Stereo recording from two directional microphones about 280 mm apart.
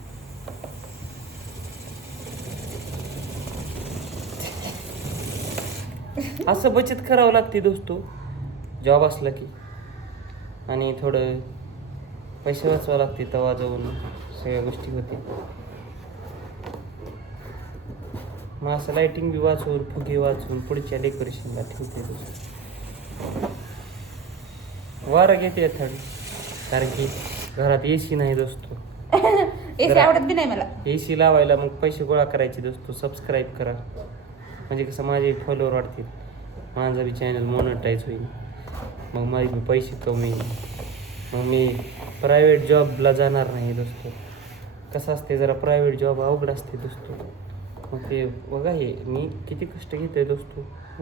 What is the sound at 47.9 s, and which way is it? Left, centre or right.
Speech, right.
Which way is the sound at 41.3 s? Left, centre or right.
Right.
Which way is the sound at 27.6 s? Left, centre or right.
Right.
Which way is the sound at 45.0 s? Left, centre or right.
Right.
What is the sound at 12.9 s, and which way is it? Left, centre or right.
Speech, right.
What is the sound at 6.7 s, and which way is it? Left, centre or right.
Speech, right.